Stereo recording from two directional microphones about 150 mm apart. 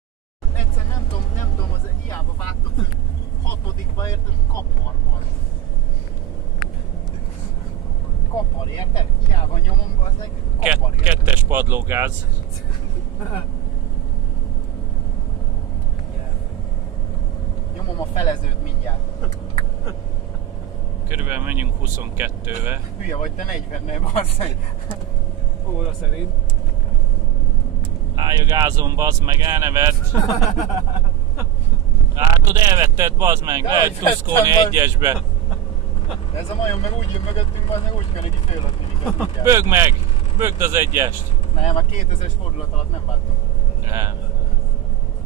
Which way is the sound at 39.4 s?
20° right (ahead or behind).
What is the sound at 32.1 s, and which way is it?
Speech, 20° right (ahead or behind).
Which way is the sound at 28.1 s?
25° right (ahead or behind).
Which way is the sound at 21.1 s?
10° right (ahead or behind).